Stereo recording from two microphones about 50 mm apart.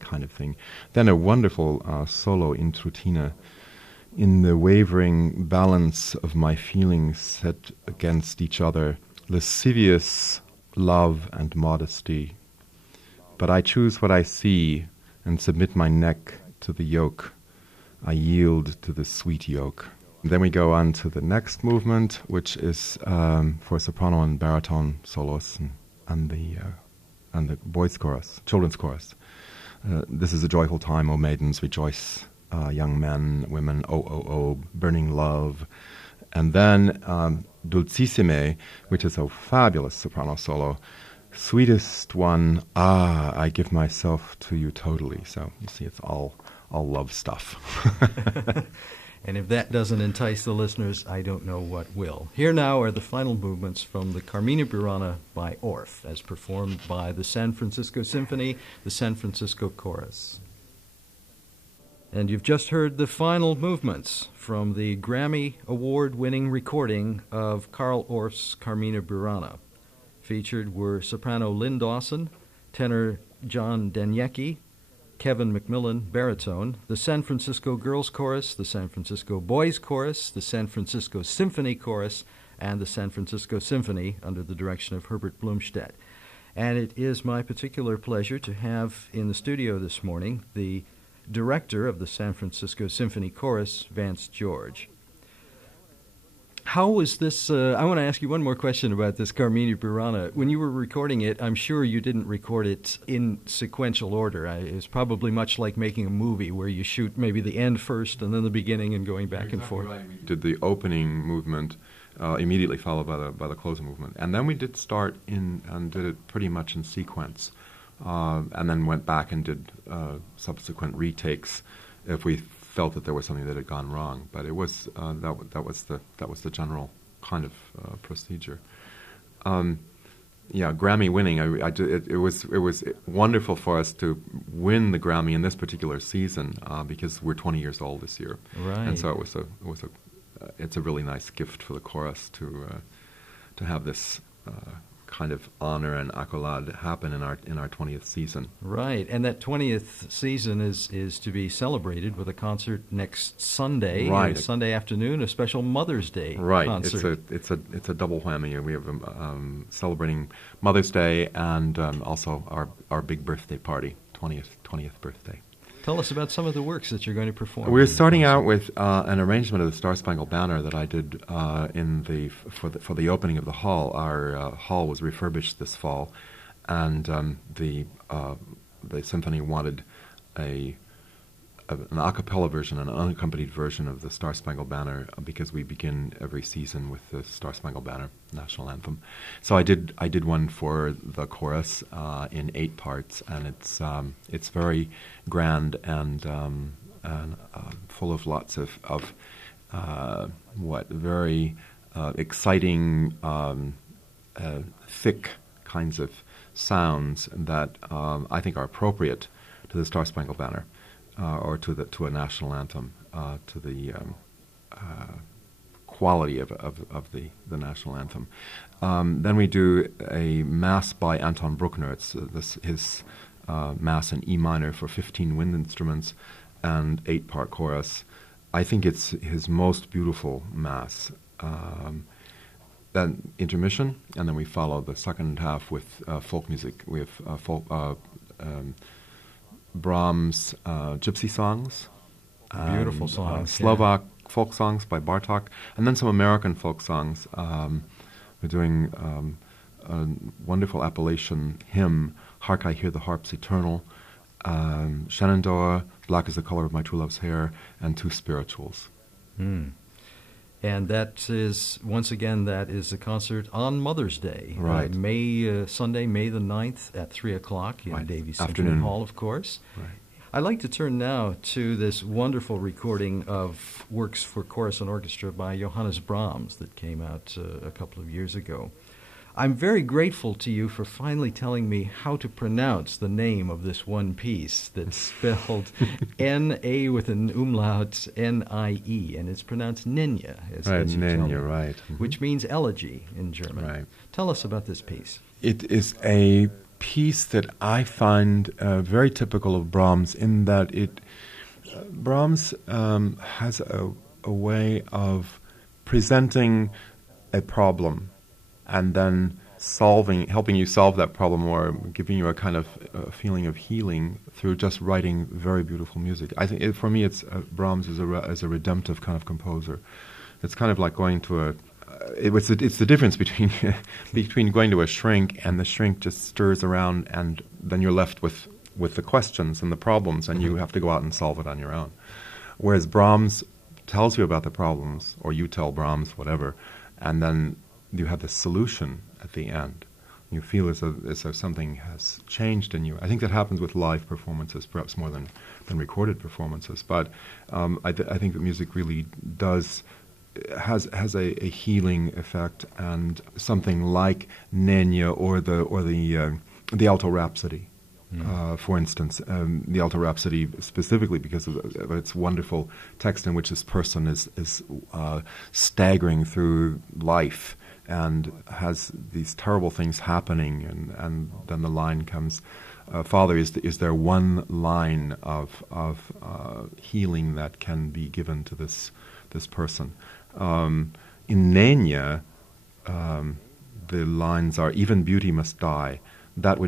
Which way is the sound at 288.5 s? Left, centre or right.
Left.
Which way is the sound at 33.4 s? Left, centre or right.
Centre.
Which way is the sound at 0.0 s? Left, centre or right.
Left.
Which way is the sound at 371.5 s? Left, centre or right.
Left.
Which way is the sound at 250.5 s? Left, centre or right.
Left.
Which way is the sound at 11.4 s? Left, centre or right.
Left.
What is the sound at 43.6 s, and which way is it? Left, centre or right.
Speech, left.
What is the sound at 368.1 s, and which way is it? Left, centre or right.
Speech, left.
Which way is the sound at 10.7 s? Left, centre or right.
Left.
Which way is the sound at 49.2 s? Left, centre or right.
Left.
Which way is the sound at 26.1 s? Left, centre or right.
Left.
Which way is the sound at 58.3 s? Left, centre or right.
Centre.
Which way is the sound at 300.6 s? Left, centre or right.
Left.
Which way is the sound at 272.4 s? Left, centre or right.
Left.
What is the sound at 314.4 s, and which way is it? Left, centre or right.
Speech, centre.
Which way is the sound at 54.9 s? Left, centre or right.
Left.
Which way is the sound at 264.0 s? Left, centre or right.
Left.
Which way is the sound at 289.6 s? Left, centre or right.
Left.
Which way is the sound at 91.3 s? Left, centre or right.
Left.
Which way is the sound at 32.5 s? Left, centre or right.
Left.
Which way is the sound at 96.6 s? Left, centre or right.
Left.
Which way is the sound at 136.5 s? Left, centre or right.
Left.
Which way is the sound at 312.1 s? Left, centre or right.
Left.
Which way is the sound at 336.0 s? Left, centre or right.
Left.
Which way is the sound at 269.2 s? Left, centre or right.
Left.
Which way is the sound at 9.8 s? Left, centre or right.
Left.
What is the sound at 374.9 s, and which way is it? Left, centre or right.
Speech, left.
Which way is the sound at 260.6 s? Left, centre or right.
Left.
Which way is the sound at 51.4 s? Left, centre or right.
Left.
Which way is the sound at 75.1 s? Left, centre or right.
Left.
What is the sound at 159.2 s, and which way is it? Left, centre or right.
Speech, left.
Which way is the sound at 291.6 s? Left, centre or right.
Left.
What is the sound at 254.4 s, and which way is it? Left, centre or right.
Speech, left.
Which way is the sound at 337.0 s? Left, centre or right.
Left.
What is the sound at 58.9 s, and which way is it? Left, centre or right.
Speech, centre.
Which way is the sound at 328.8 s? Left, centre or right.
Left.